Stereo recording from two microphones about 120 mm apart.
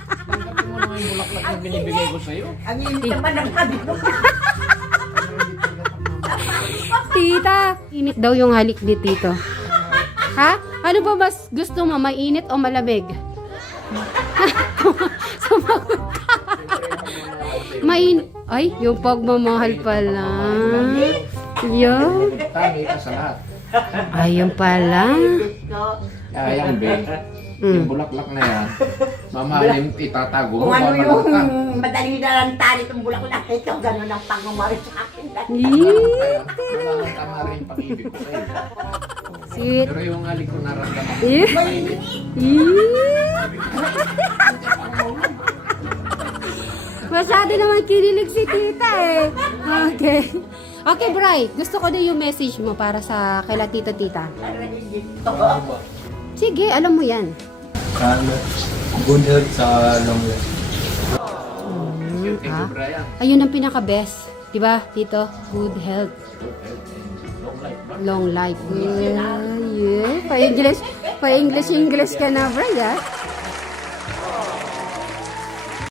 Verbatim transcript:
Tanggapin mo naman yung bulaklak na binibigay ko sa'yo. Ang init naman ng halik mo. Tita, init daw yung halik ni Tito. Ha? Ano ba mas gusto mo? Mainit o malamig? Sumagot ka. Main... Ay, yung pagmamahal pala. Yun. Tangi ka sa lahat. Ayun pala. Ayan, babe. Yung bulaklak na yan, mamahalin itatago. Kung ano yung madaling narantari itong bulaklak ito, gano'n ang pangmamahal sa akin. Eeeeh! Malamang tamarin pag-ibig ko sa'yo. Sweet. Pero yung halik ko naramdaman ko. Masyado naman kinilig si Tita eh. Okay. Okay, Bri. Gusto ko din yung message mo para sa kaila Tita Tita. Sige, alam mo yan. Good health sa long life. Hmm, ah. Ayun ang pinaka-best. Diba, Tito? Good health. Long life. Yeah, yeah. Pa-English, pa-English, English ka na, Bri, ah.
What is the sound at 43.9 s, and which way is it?
Music, 15° left (ahead or behind).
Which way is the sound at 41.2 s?
15° left (ahead or behind).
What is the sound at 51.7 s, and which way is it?
A woman's voice, 25° left (ahead or behind).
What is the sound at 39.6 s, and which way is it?
A child's voice, 25° left (ahead or behind).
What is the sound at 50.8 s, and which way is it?
A woman's voice, 40° left (ahead or behind).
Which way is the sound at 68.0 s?
35° left (ahead or behind).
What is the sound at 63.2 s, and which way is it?
A woman's voice, 35° left (ahead or behind).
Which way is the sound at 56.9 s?
25° left (ahead or behind).